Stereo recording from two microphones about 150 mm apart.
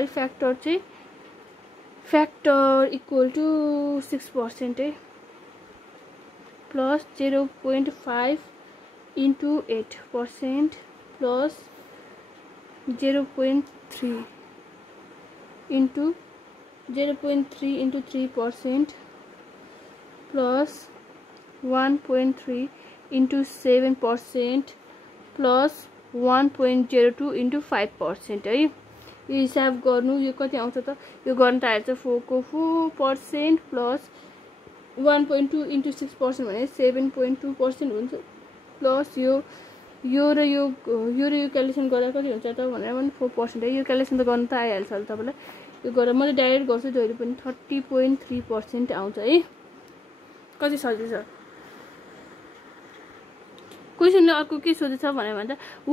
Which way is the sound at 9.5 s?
15° left (ahead or behind).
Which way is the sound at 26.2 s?
15° left (ahead or behind).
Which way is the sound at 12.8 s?
10° left (ahead or behind).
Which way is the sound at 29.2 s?
25° left (ahead or behind).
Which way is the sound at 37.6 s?
30° left (ahead or behind).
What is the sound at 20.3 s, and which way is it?
Speech, 25° left (ahead or behind).